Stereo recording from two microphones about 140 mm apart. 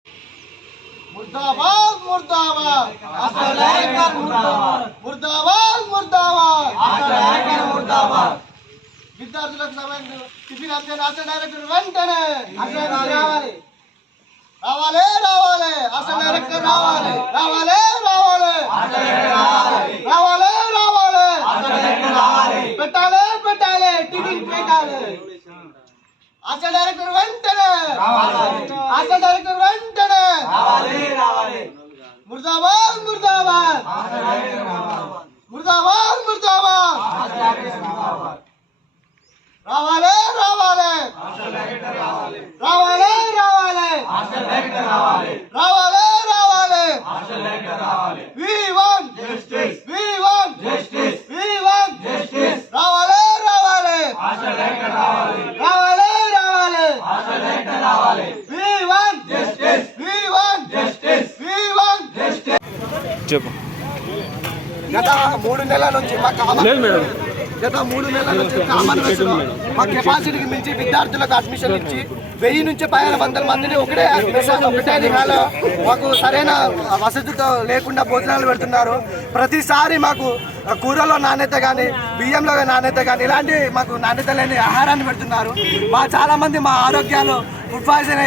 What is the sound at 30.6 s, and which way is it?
A man's voice, 15° left (ahead or behind).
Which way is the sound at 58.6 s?
5° left (ahead or behind).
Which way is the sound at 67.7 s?
5° right (ahead or behind).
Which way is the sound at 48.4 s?
Centre (ahead or behind).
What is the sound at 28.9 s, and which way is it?
Speech, centre (ahead or behind).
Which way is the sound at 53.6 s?
5° right (ahead or behind).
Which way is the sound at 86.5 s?
10° right (ahead or behind).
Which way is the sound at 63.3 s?
20° right (ahead or behind).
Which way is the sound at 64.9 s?
Centre (ahead or behind).